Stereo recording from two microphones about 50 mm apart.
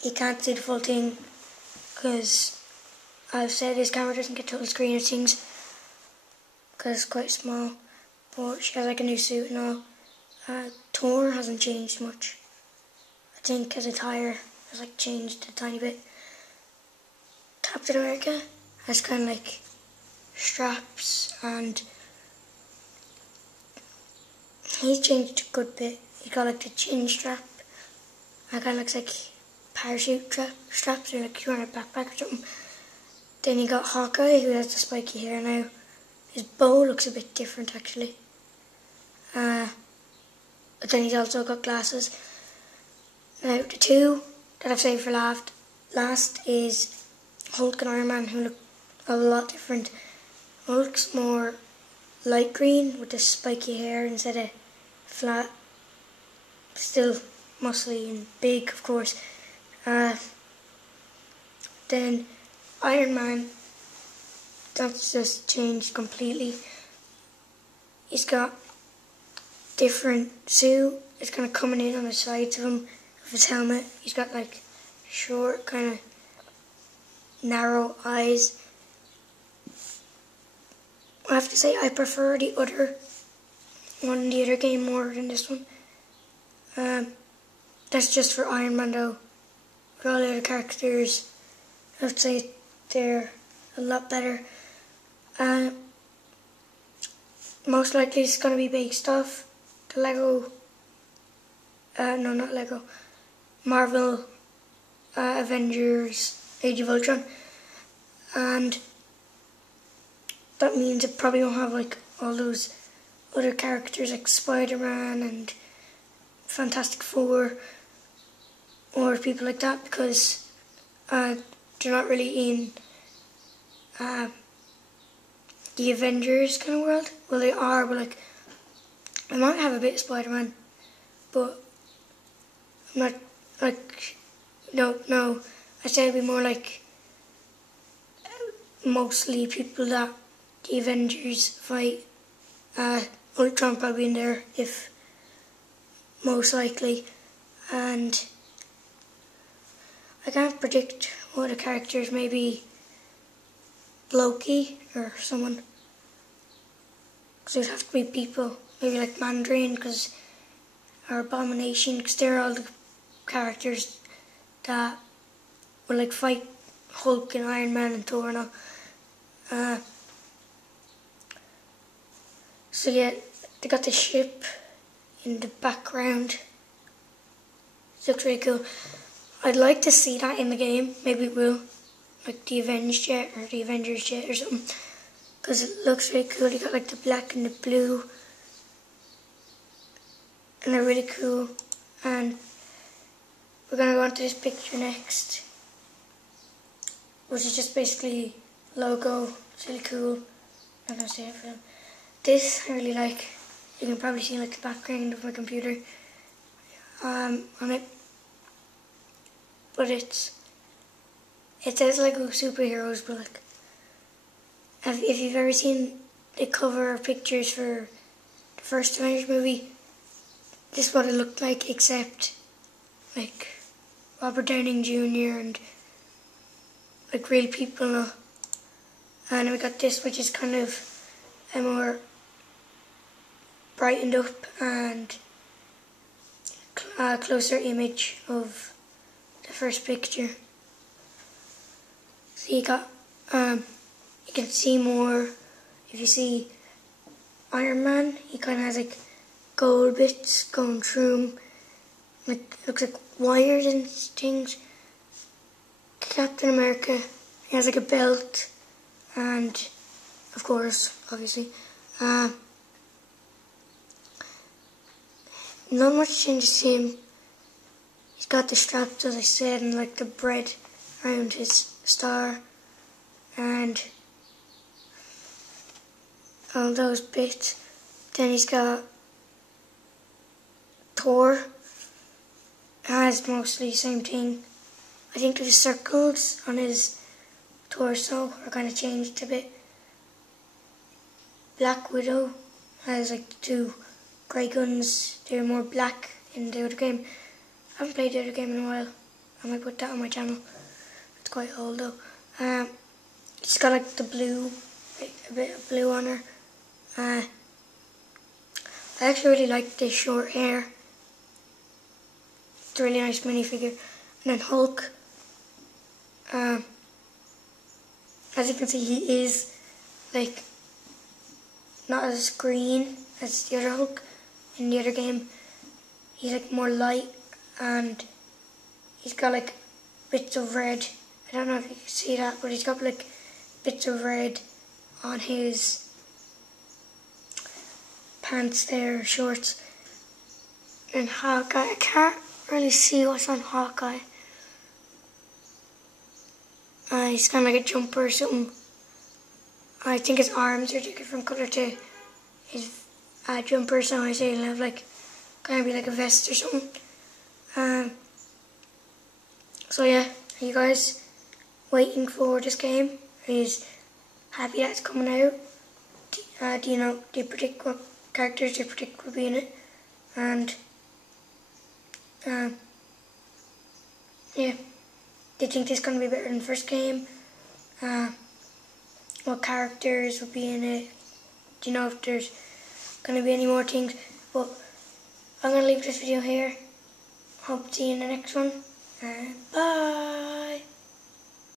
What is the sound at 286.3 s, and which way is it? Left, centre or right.
Speech, centre.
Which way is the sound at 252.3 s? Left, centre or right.
Left.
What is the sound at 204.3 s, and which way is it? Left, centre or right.
Speech, centre.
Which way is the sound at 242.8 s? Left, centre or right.
Right.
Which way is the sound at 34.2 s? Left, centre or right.
Right.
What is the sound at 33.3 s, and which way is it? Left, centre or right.
A woman's voice, right.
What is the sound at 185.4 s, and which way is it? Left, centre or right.
A woman's voice, right.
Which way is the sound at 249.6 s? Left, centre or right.
Left.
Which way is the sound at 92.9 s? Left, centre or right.
Right.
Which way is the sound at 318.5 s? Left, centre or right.
Centre.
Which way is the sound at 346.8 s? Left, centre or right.
Right.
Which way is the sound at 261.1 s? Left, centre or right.
Left.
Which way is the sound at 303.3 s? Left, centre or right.
Right.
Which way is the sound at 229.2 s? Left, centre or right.
Right.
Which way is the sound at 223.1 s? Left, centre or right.
Right.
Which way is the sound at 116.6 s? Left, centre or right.
Centre.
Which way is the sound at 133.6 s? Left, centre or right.
Centre.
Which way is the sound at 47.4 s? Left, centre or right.
Right.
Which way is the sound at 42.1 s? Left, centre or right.
Right.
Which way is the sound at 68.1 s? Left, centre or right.
Right.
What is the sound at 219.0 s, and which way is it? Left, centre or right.
A woman's voice, right.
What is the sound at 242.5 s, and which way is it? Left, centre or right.
Speech, right.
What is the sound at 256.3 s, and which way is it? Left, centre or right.
Speech, left.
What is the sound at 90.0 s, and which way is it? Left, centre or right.
A woman's voice, right.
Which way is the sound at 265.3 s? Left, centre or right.
Left.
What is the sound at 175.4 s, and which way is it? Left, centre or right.
Speech, centre.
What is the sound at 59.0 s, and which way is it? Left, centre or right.
Speech, right.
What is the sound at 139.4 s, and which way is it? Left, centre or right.
A woman's voice, centre.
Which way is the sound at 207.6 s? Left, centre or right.
Right.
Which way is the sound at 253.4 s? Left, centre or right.
Left.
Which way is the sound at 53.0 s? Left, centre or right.
Right.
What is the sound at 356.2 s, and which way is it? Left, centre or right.
Speech, right.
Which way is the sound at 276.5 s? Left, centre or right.
Right.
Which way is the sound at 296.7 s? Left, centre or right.
Centre.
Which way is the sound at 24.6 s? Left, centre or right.
Right.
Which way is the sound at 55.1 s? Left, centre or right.
Right.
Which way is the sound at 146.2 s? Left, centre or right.
Right.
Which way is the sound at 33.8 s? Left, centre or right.
Right.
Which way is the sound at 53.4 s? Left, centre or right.
Right.